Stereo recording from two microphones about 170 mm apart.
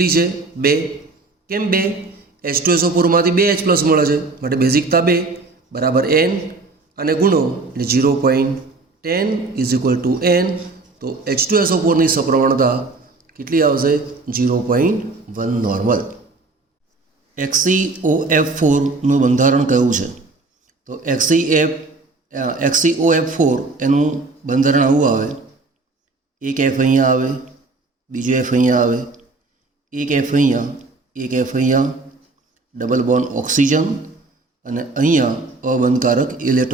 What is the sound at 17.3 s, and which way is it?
Speech, 50° right (ahead or behind).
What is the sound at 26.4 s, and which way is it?
Speech, 50° right (ahead or behind).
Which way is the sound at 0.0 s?
65° right (ahead or behind).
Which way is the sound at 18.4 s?
50° right (ahead or behind).